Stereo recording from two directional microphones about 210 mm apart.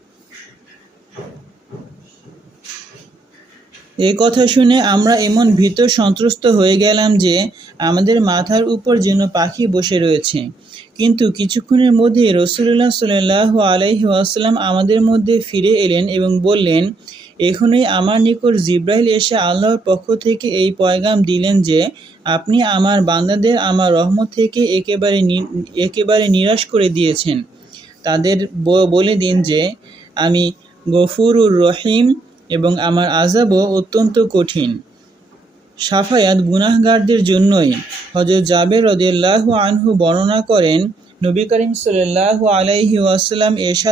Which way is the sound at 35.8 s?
20° right (ahead or behind).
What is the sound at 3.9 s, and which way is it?
Speech, 20° right (ahead or behind).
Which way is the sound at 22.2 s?
20° right (ahead or behind).